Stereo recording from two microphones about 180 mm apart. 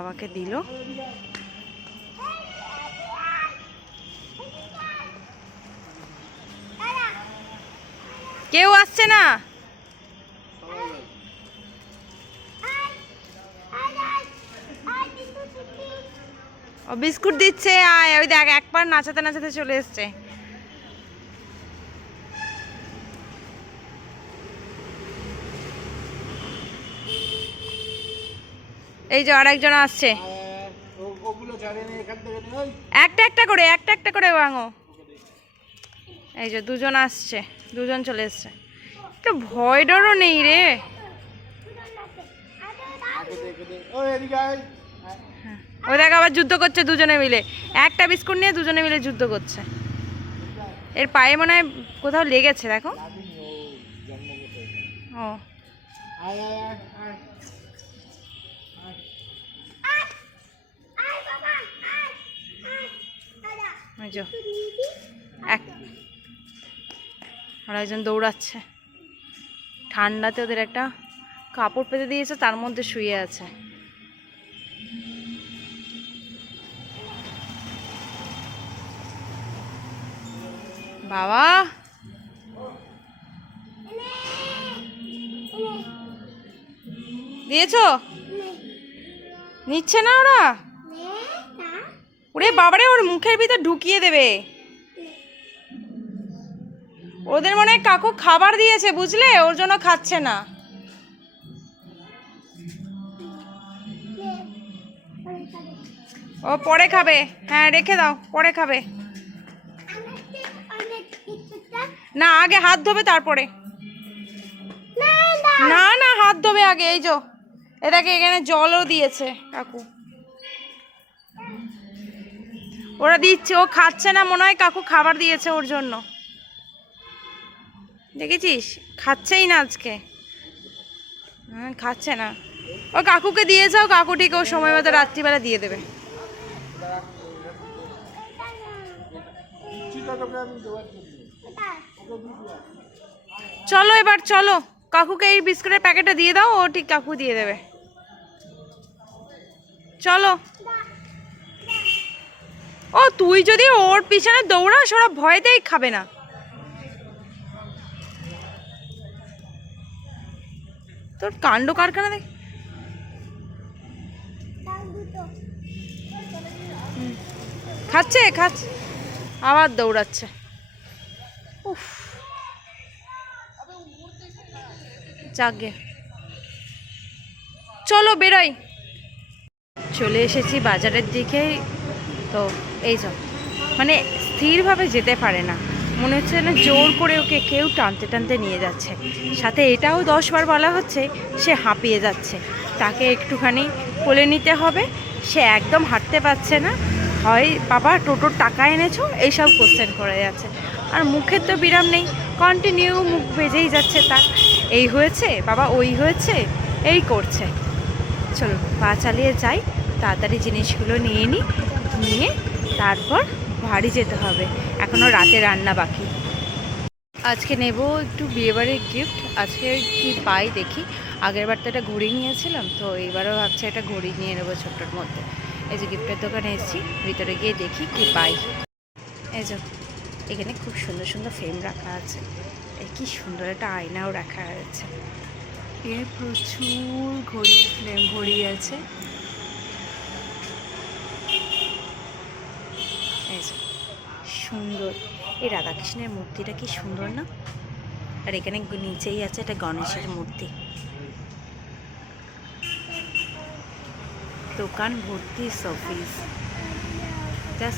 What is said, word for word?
বাবাকে দিল। কেউ আসছে না। ও বিস্কুট দিচ্ছে, আয় ওই দেখ একবার নাচাতে নাচাতে চলে এসছে। এই যে আরেকজন আসছে, একটা একটা করে একটা একটা করে ভাঙো। এই যে দুজন আসছে, দুজন চলে এসছে। তো ভয় ডরও নেই রে। ওই দেখ আবার যুদ্ধ করছে দুজনে মিলে, একটা বিস্কুট নিয়ে দুজনে মিলে যুদ্ধ করছে। এর পায়ে মনে হয় কোথাও লেগেছে, দেখো। ও এক আর একজন দৌড়াচ্ছে। ঠান্ডাতে ওদের একটা কাপড় পেতে দিয়েছে, তার মধ্যে শুয়ে আছে। বাবা দিয়েছো? নিচ্ছে না ওরা। ওরে বাবারে, ওর মুখের ভিতর ঢুকিয়ে দেবে। ওদের মনে হয় কাকু খাবার দিয়েছে, বুঝলে, ওর জন্য খাচ্ছে না। ও পরে খাবে, হ্যাঁ রেখে দাও, পরে খাবে। না আগে হাত ধোবে তারপরে। না না হাত ধোবে আগে। এই যে এটাকে এখানে জলও দিয়েছে কাকু। ওরা দিচ্ছে, ও খাচ্ছে না, মনে হয় কাকু খাবার দিয়েছে ওর জন্য। দেখেছিস, খাচ্ছেই না আজকে। হ্যাঁ খাচ্ছে না। ও কাকুকে দিয়ে যাও, কাকু ঠিক ও সময় মতো রাত্রিবেলা দিয়ে দেবে। চলো এবার চলো, কাকুকে এই বিস্কুটের প্যাকেটটা দিয়ে দাও, ও ঠিক কাকু দিয়ে দেবে। চলো। ও তুই যদি ওর পিছনে দৌড়াস, ওরা ভয়তেই খাবে না। তোর কাণ্ড কারখানা দেখ। খাচ্ছে খাচ্ছে, আবার দৌড়াচ্ছে। উফ যাগে, চলো বেরোই। চলে এসেছি বাজারের দিকেই। তো এই যে মানে স্থিরভাবে যেতে পারে না, মনে হচ্ছে না জোর করে ওকে কেউ টানতে টানতে নিয়ে যাচ্ছে। সাথে এটাও দশবার বলা হচ্ছে সে হাঁপিয়ে যাচ্ছে, তাকে একটুখানি কোলে নিতে হবে। সে একদম হাঁটতে পারছে না, হয় বাবা টোটোর টাকা এনেছো, এইসব কোশ্চেন করে যাচ্ছে। আর মুখের তো বিরাম নেই, কন্টিনিউ মুখ বেজেই যাচ্ছে তার। এই হয়েছে বাবা, ওই হয়েছে, এই করছে। চলো পা চালিয়ে যাই, তাড়াতাড়ি জিনিসগুলো নিয়ে নিই, নিয়ে তারপর বাড়ি যেতে হবে। এখনও রাতে রান্না বাকি। আজকে নেব একটু বিয়েবাড়ির গিফট। আজকে কি পাই দেখি। আগের বার তো একটা ঘড়ি নিয়েছিলাম, তো এইবারও ভাবছি একটা ঘড়ি নিয়ে নেবো ছোট্টোর মধ্যে। এই যে গিফটের দোকানে এসেছি, ভিতরে গিয়ে দেখি কি পাই। এই যে এখানে খুব সুন্দর সুন্দর ফ্রেম রাখা আছে। এই কি সুন্দর একটা আয়নাও রাখা আছে। এখানে প্রচুর ঘড়ির ফ্রেম ঘড়ি আছে। এই যে সুন্দর, এই রাধাকৃষ্ণের মূর্তিটা কি সুন্দর না। আর এখানে নিচেই আছে একটা গণেশের মূর্তি। দোকান ভর্তি শোপিস, জাস্ট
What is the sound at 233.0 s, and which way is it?
Speech, centre (ahead or behind).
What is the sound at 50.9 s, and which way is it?
Speech, 5° right (ahead or behind).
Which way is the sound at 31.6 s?
10° left (ahead or behind).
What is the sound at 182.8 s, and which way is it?
Speech, 5° right (ahead or behind).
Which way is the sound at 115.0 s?
25° left (ahead or behind).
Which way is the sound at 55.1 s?
Centre (ahead or behind).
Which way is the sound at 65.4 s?
10° right (ahead or behind).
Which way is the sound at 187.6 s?
Centre (ahead or behind).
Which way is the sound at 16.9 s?
Centre (ahead or behind).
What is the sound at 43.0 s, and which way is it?
Children playing, centre (ahead or behind).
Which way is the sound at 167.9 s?
5° right (ahead or behind).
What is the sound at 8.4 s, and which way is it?
A woman's voice, 5° right (ahead or behind).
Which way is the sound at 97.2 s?
5° right (ahead or behind).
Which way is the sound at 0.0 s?
5° left (ahead or behind).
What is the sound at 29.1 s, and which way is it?
Speech, 15° right (ahead or behind).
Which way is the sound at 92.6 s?
Centre (ahead or behind).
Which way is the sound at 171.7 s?
Centre (ahead or behind).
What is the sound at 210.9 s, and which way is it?
Speech, centre (ahead or behind).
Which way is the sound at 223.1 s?
10° left (ahead or behind).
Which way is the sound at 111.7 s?
5° right (ahead or behind).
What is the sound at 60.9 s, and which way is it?
Quack, 50° right (ahead or behind).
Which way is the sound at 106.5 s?
Centre (ahead or behind).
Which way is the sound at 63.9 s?
5° left (ahead or behind).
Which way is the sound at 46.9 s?
5° right (ahead or behind).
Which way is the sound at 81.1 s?
Centre (ahead or behind).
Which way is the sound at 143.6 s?
5° right (ahead or behind).